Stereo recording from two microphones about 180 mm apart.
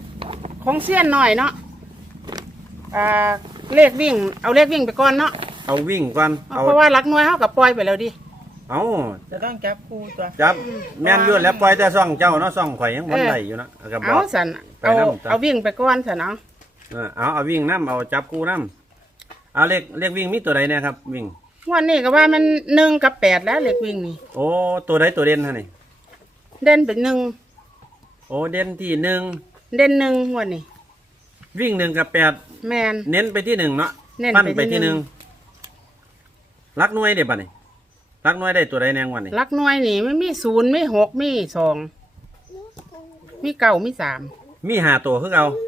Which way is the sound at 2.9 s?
10° right (ahead or behind).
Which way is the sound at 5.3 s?
30° right (ahead or behind).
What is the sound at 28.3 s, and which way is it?
Speech, 10° right (ahead or behind).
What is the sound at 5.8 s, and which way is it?
Speech, 15° right (ahead or behind).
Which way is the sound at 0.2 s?
30° right (ahead or behind).